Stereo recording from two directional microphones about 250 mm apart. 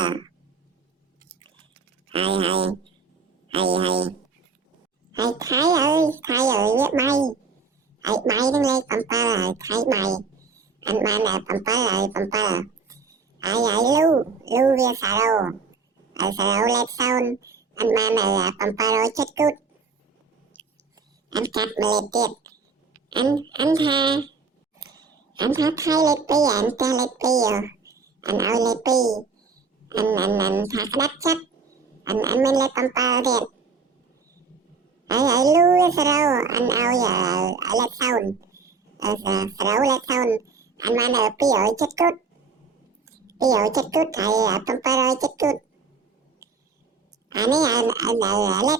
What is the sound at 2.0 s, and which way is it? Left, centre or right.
Speech, right.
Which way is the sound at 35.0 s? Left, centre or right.
Centre.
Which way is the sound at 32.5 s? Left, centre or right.
Centre.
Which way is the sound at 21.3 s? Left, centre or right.
Centre.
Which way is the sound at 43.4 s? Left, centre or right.
Centre.